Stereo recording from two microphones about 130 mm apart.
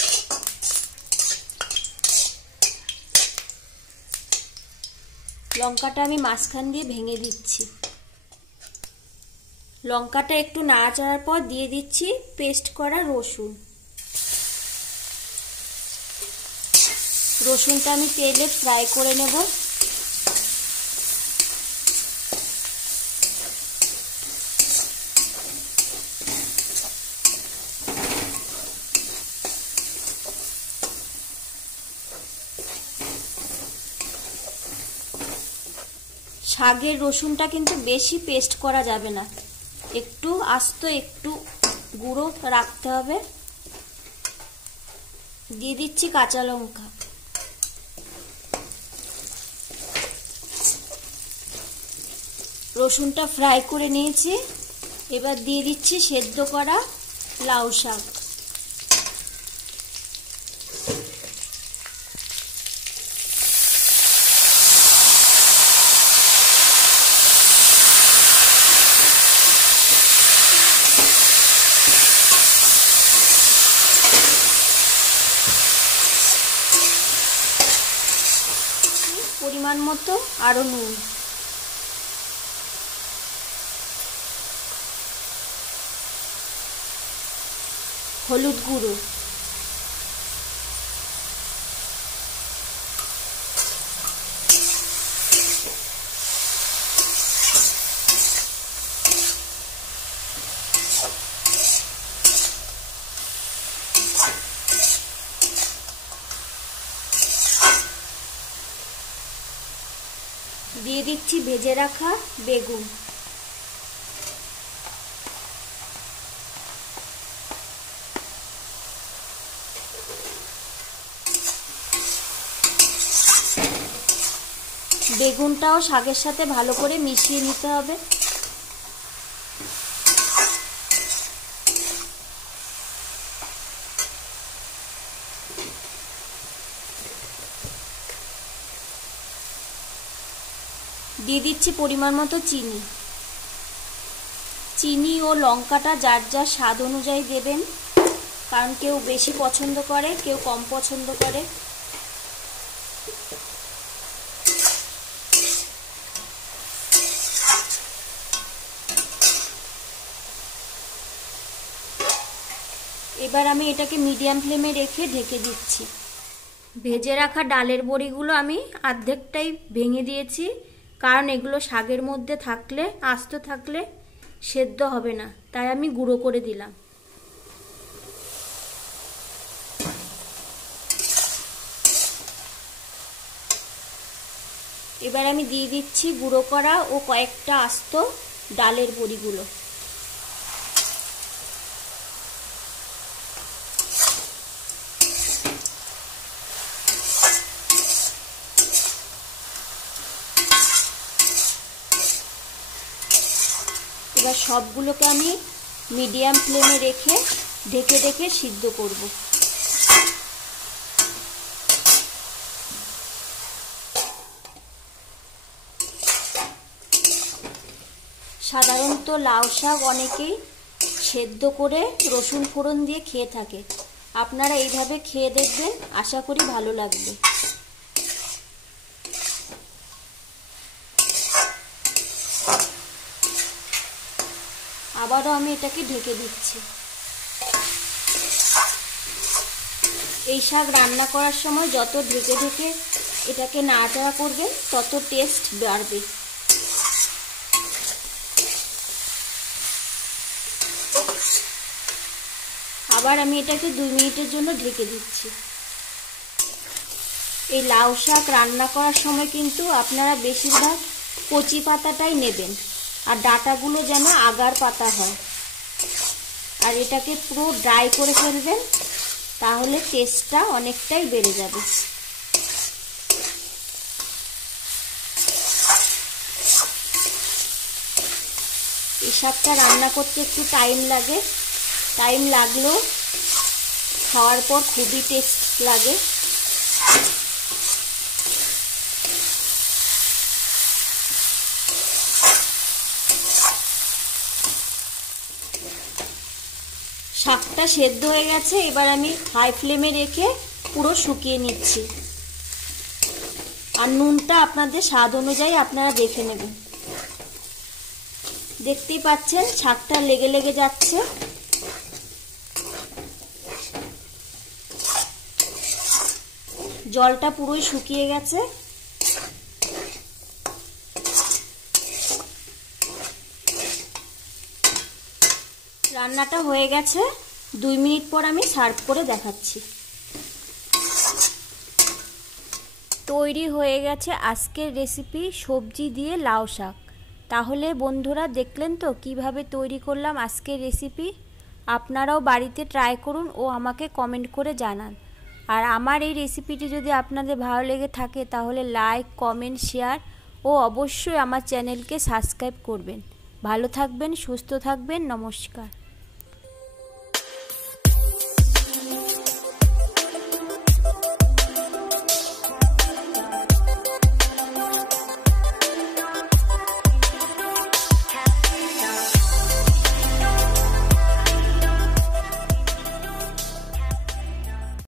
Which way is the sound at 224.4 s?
50° left (ahead or behind).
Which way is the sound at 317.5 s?
50° left (ahead or behind).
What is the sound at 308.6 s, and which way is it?
Stir, 55° left (ahead or behind).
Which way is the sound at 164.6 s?
55° left (ahead or behind).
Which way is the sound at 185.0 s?
55° left (ahead or behind).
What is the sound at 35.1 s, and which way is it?
Stir, 5° right (ahead or behind).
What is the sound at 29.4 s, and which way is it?
Stir, centre (ahead or behind).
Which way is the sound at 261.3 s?
60° left (ahead or behind).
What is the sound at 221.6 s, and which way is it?
Cutlery, 50° left (ahead or behind).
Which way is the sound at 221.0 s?
50° left (ahead or behind).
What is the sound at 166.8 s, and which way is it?
A woman's voice, 5° left (ahead or behind).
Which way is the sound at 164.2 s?
55° left (ahead or behind).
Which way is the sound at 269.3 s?
65° left (ahead or behind).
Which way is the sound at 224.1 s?
50° left (ahead or behind).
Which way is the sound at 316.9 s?
50° left (ahead or behind).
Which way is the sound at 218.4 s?
50° left (ahead or behind).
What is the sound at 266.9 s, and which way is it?
Stir, 65° left (ahead or behind).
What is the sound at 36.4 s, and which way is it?
A woman's voice, 50° left (ahead or behind).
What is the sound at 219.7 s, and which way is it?
Dishes, 30° left (ahead or behind).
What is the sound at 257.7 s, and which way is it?
Stir, 60° left (ahead or behind).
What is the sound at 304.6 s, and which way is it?
Stir, 55° left (ahead or behind).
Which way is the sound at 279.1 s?
60° left (ahead or behind).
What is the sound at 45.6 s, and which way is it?
Speech, 50° left (ahead or behind).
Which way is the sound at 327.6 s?
45° left (ahead or behind).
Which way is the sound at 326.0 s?
40° left (ahead or behind).